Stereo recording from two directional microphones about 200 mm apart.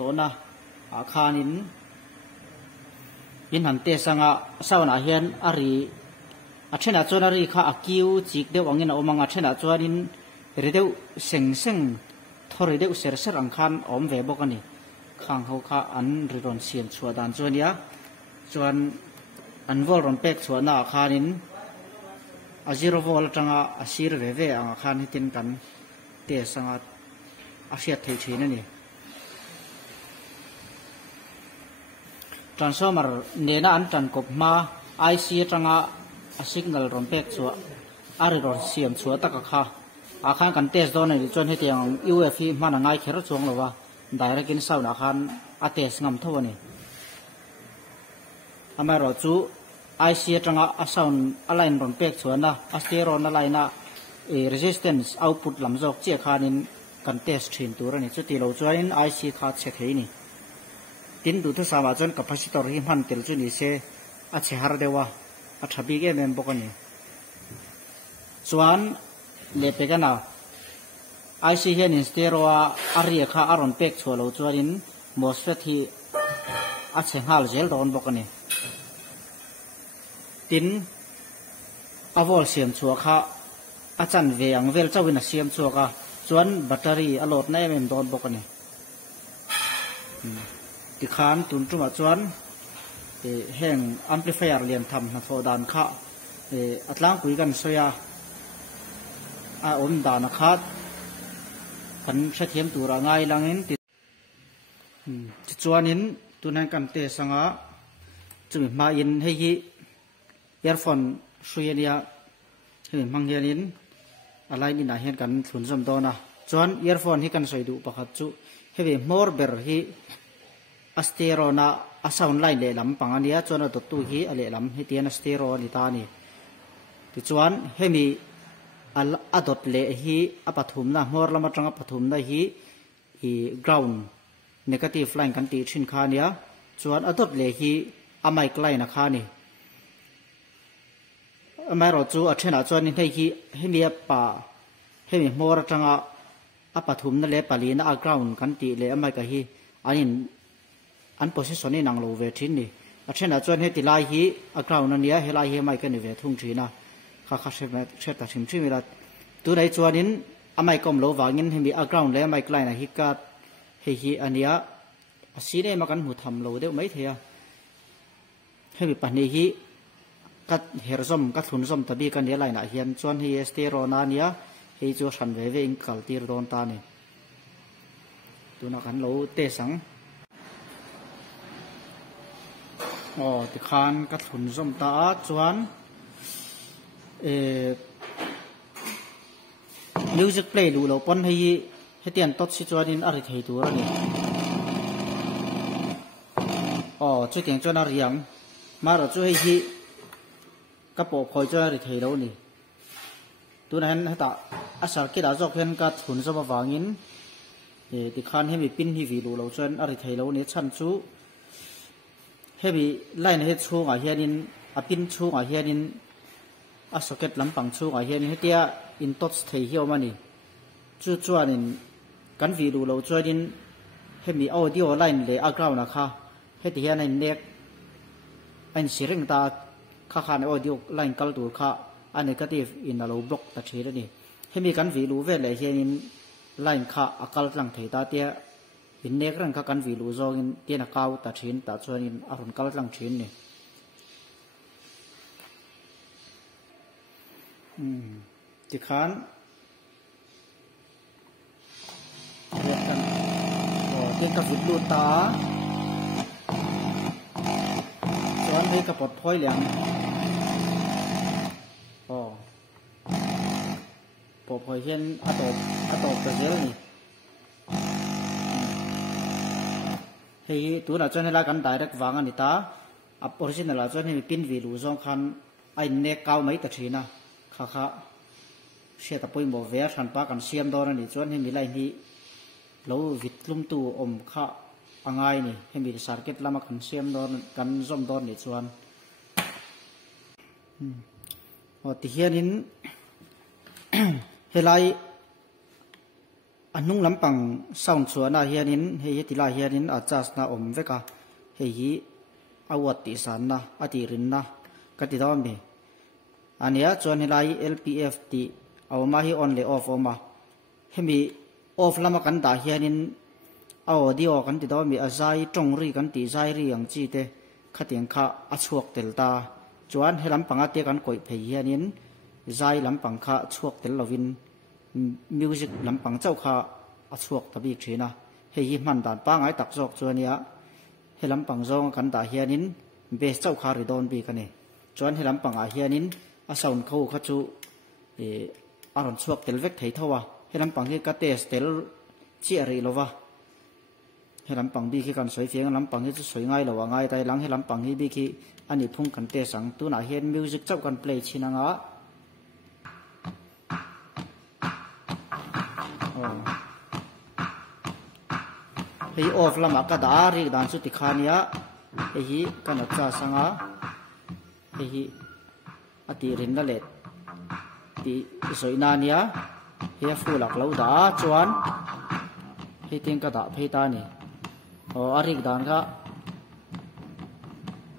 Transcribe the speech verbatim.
na khanin in han te sanga sauna hian ari a thena chuan ari kha akiu chik deuh angin a omanga thena chuanin redeu seng seng thori deuh ser ser ang khan om ve bawk ani khang ho kha an riron siam chua dan chuan ya chuan an vol ron pek chuana khanin a zero vol tanga a sir ve ve anga khan hitin kan te sanga a hriat thei thin ani transformer nena an tan kop ma I C tanga a signal ron pek chu ari ron siam chu taka kha a khan kan test don ni chon hetiang U F I mana ngai kher chuang lowa direct in sound a khan a test ngam thawani amaro chu I C tanga a sound align ron pek chu na a stereo na line a resistance output lam jok che khanin kan test thin tur ani chu ti lo chuain I C kha che thei ni tin du thu sama chon capacitor hi man tel chu ni se a che har dewa a thabi ge mem bokani chuan le pegana I C hian in stereo a ria kha aron pek cholo chuanin MOSFET hi a che hal zel don bokani tin a vol siam chu kha a chan ve ang vel chawin a siam chu ka chuan battery a lot na em don bokani ti khan tun tuma chuan e heng amplifier lian tham na tho dan kha e atlang kui kan soya a om dan kha kan thra thiam tura ngai langin ti chuanin tunan kan te sanga chumi ma in hei hi earphone suya he manghianin alai ni na hen kan thlun jam dona chuan earphone hi kan soi du pakhat chu hewe more ber hi a stereo na a sound line le lam pangania chuan a tu hi ale lam hi tian a stereo ni ta ni ti chuan hemi al adot le hi a pathum na mor lama tanga pathum na hi i ground negative line kan ti thin khania chuan adot le hi a mic line na khani amai ro chu a thena chuan ni hei hi hemi pa hemi mor tanga a pathum na le palina a ground kan ti le amai ka hi anin an position ni nang lo ve thin ni a thena chuan he ti lai hi a ground ania he lai he mai ka ni ve thung thina kha kha se me se ta thim thimi la tu dai chuanin a mai kom lo wangin hemi a ground le mai klai na hi ka he hi ania a sine ma kan mu tham lo de mai theya hemi pani hi kat herzom ka thun zom tabi kan ne lai na hian chuan hi stereo na nia he chu san ve ve in kal tir don ta ni tu na kan lo te sang o ti khan ka thun zom ta chuan e music play lu lo pon hi hetian tot si chuan in ari thei tur ani o chu teng chuan a riam ma ro chu hi hi ka po khoi chuan ari thei lo ni ตัวนั้นให้ต่ออาศัยกิจจอกเห็นการถุนสมวังยินติคันให้มีปิ้นที่วิดูเราจนอะไรไทยเราเนี่ยชั้นชูให้มีไล่ในเหตุชูอ่ะเฮียนินอ่ะปิ้นชูอ่ะเฮียนินอาศัยกิจลำปังชูอ่ะเฮียนินให้เดียอินโตสไทยเฮียวมันนี่จู่จู่นินกันวิดูเราจนนินให้มีเอาเดียวไล่ในอากราวนนะคะให้ที่เฮียนินเด็กอันเสียงตาข้าขานเอาเดียวไล่กัลตัวข้าอันนี้ก็ที่อินเราบล็อกตัดเชื้อนี่ให้มีกันวิดูเวลาเฮียนินไล่ข้าอักลังเทตาเตียอินเนกรังข้ากันวิลูจงินเตียนักข่าวตัดชิ้นตัดส่วนอินอารมณ์กัลังชิ้นนี่ที่ขันเรียกกันโอ้เตียกับวิลูตาส่วนนี้กับปอดพ้อยเหลียงโอ้พอพอเห็นอัตบอัตบตัวเยอะนี่เฮ้ยตัวเราจะในรายการได้รักวางอันนี้ตาอัปออริจินัลเราจะในปิ้นวิลูจงคันไอเนกเก้าไม่ตัดทีนะข้าข้าเชื่อแต่ปุ่ยโมเวอร์ชันปากันเสียมดอนนี่จนให้มีไรนี่เราวิดลุ่มตัวอมข้าอ่างไงนี่ให้มีสารเก็ตละมากันเสียมดอนกันส้มดอนนี่จวนอ๋อที่เฮียนินเฮลัยอันนุ่งลำปังส่องชัวนาเฮียนินเฮียติลาเฮียนินอาจจะน่าอมเวกะเฮียอาวัติสันนะอติรินนะก็ติดต่อมีอันนี้จวนเฮลัย แอล พี เอฟ ตีเอามาให้ออนเลยออฟออกมาเฮมีออฟละมากันตาเฮียนินเอาดีออกกันติดต่อมีอาใจจงรีกันตีใจรีอย่างจีเตขัดเตียงข้าอาชวกเตลตาจวนเฮลัมปังอาเตียกันก่อยเพย์เฮียนินใจลำปังข้าชวกเตลลวินมิวสิกลำปังเจ้าข้าชวกตะบีกเชนะเฮียมันด่านป้าไงตักจอกจวนเนี้ยเฮลำปังจงกันตาเฮียนินเบสเจ้าข้าริดอนบีกันเนี่ยจวนเฮลำปังอาเฮียนินอาสาวเขาขัดจูเอออารมณ์ชวกเตลเวกไทยเท่าวะเฮลำปังที่กัตเตสเตลเจียรีลวะเฮลำปังบีที่กันสวยเฟียงลำปังที่จะสวยง่ายหรอวะง่ายแต่หลังเฮลำปังที่บีที่อันนี้พุ่งกันเตะสังตัวหน้าเฮียนมิวสิกเจ้ากันเพลย์ชินังอ่ะเฮียออฟละมากระดาริกดานสุติขานียเฮียกันอัจฉริสังอ่ะเฮียอติรินนั่นแหละที่สวยนานียเฮียฟูหลักเหลาดาจวนเฮียเตียงกระดาเพตานี่อ๋ออาริกดานค่ะ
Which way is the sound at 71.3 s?
30° left (ahead or behind).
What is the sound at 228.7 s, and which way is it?
A man's voice, 25° left (ahead or behind).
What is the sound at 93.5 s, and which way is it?
Speech, 35° left (ahead or behind).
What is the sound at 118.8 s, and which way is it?
Speech, 40° left (ahead or behind).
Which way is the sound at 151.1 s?
40° left (ahead or behind).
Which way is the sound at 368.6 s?
30° left (ahead or behind).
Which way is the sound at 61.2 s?
40° left (ahead or behind).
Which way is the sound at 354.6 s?
Centre (ahead or behind).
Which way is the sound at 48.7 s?
35° left (ahead or behind).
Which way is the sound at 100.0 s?
40° left (ahead or behind).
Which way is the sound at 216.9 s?
25° left (ahead or behind).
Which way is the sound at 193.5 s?
10° left (ahead or behind).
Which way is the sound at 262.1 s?
30° left (ahead or behind).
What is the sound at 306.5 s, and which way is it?
A man's voice, 35° left (ahead or behind).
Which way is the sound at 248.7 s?
35° left (ahead or behind).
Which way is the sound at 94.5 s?
45° left (ahead or behind).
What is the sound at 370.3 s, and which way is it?
A man's voice, 35° left (ahead or behind).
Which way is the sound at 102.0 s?
35° left (ahead or behind).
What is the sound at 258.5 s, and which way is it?
Speech, 30° left (ahead or behind).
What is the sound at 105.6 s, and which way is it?
Speech, 45° left (ahead or behind).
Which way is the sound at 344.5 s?
35° left (ahead or behind).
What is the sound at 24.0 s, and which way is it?
Speech, 45° left (ahead or behind).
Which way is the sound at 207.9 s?
30° left (ahead or behind).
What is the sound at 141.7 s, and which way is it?
A man's voice, 40° left (ahead or behind).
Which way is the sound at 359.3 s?
40° left (ahead or behind).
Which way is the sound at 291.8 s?
40° left (ahead or behind).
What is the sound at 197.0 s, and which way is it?
A man's voice, 30° left (ahead or behind).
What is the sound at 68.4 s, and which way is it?
Speech, 35° left (ahead or behind).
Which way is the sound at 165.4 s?
35° left (ahead or behind).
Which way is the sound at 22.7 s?
40° left (ahead or behind).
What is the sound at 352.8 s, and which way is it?
Music, centre (ahead or behind).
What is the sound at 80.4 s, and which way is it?
Speech, 40° left (ahead or behind).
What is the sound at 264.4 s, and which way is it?
A man's voice, 25° left (ahead or behind).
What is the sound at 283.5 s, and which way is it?
A man's voice, 35° left (ahead or behind).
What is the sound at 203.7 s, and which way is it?
A man's voice, 25° left (ahead or behind).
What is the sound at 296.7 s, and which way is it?
A man's voice, 40° left (ahead or behind).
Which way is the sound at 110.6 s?
45° left (ahead or behind).